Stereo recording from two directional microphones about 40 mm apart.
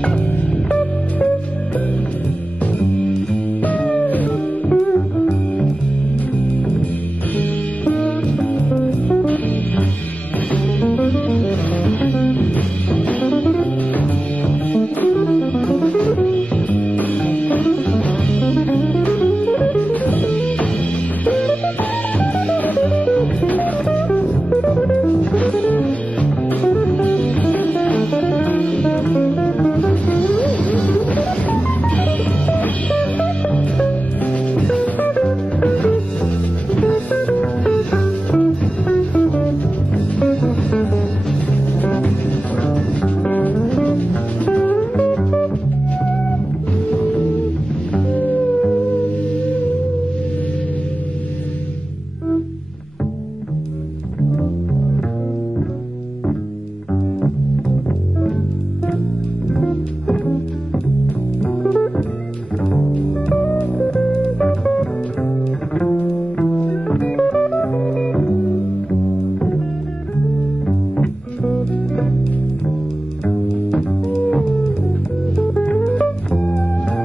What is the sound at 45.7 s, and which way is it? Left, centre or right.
Music, left.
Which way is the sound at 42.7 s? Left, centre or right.
Left.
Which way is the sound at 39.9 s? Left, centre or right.
Left.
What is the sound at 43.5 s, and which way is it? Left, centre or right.
Music, left.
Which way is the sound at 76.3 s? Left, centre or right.
Centre.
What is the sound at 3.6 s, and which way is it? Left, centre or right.
Music, left.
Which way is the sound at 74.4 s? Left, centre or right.
Centre.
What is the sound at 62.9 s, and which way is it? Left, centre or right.
Music, left.